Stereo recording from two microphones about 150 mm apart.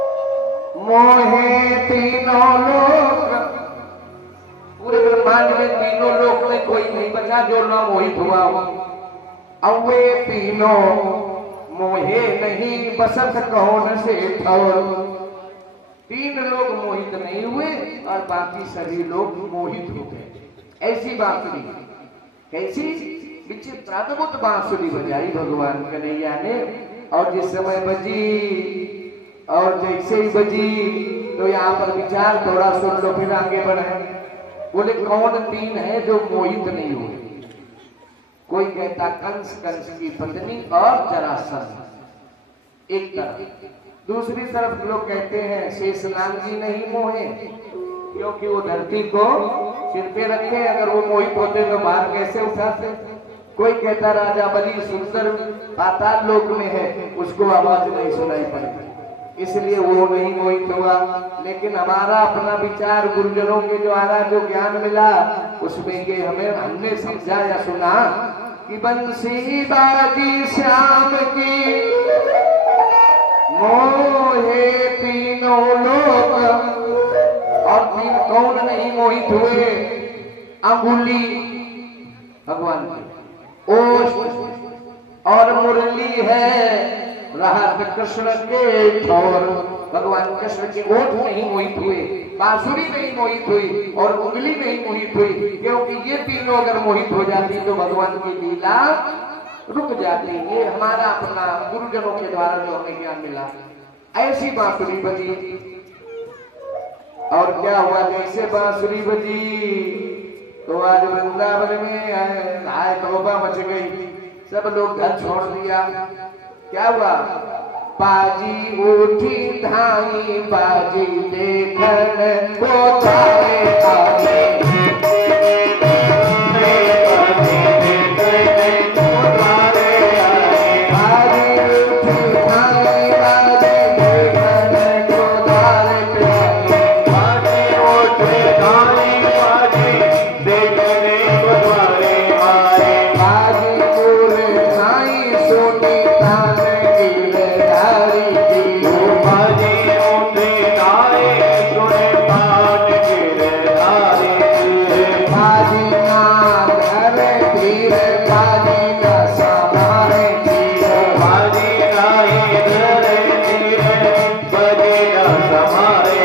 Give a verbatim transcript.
मोहे तीनों लोक, पूरे ब्रह्मांड में तीनों लोक में कोई नहीं बचा जो ना मोहित हुआ हो। अब वे तीनों मोहे नहीं बसत कौन से ठौर। तीन लोग मोहित नहीं हुए और बाकी सभी लोग मोहित हो गए। ऐसी बांसुरी, कैसी विचित्र अद्भुत बांसुरी बजाई भगवान कन्हैया ने। और जिस समय बजी और जैसे ही बजी तो यहाँ पर विचार थोड़ा सुन लो फिर आगे बढ़े। बोले कौन तीन है जो मोहित नहीं हुए? कोई कहता कंस, कंस की पत्नी और जरासंध एक तरफ, दूसरी तरफ लोग कहते हैं शेषनाग जी नहीं मोहे क्योंकि वो धरती को सिर पे रखे, अगर वो मोहित होते तो बाहर कैसे उठाते। कोई कहता राजा बलि सुंदर पाताल लोक में है, उसको आवाज नहीं सुनाई पड़ती इसलिए वो नहीं मोहित हुआ। लेकिन हमारा अपना विचार गुरुजनों के द्वारा जो ज्ञान मिला उसमें ये हमें हमने समझा या सुना कि बंसी बाजी श्याम की मोहे तीनों लोक। और तीन कौन नहीं मोहित हुए? अंगुली भगवान की, ओष्ठ और मुरली है राहत कृष्ण के ठौर। भगवान कृष्ण के ओठ नहीं मोहित हुए, बांसुरी नहीं मोहित हुई और उंगली नहीं मोहित हुई, क्योंकि ये तीनों अगर मोहित हो जाती तो भगवान की लीला रुक जाती। ये हमारा अपना गुरुजनों के द्वारा जो हमें ज्ञान मिला। ऐसी बांसुरी बजी और क्या हुआ? जैसे बांसुरी बजी तो आज वृंदावन में आए तौबा मच गई, सब लोग घर छोड़ दिया। क्या हुआ? बाजी उठी धाई बाजी देखण को थारे आए।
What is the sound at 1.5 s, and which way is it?
A man's voice, 25° left (ahead or behind).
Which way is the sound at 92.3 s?
25° left (ahead or behind).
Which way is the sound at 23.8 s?
25° left (ahead or behind).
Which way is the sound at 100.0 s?
20° left (ahead or behind).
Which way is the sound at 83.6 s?
25° left (ahead or behind).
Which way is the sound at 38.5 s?
25° left (ahead or behind).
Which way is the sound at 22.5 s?
25° left (ahead or behind).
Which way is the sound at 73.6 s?
25° left (ahead or behind).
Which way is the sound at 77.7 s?
25° left (ahead or behind).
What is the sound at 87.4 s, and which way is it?
A man's voice, 25° left (ahead or behind).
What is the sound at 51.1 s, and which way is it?
A man's voice, 25° left (ahead or behind).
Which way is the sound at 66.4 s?
25° left (ahead or behind).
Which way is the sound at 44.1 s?
25° left (ahead or behind).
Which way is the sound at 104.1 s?
25° left (ahead or behind).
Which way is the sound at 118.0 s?
25° left (ahead or behind).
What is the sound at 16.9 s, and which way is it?
A man's voice, 25° left (ahead or behind).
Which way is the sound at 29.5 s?
25° left (ahead or behind).